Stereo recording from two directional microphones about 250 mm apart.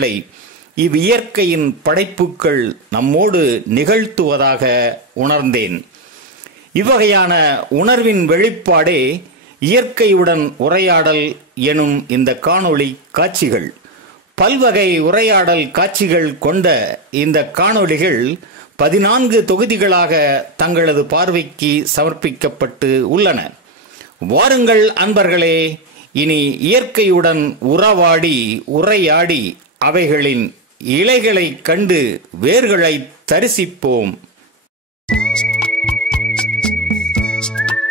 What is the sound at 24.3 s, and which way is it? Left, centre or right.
Speech, right.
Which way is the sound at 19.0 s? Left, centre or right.
Right.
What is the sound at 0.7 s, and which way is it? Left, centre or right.
Speech, right.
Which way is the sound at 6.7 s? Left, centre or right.
Right.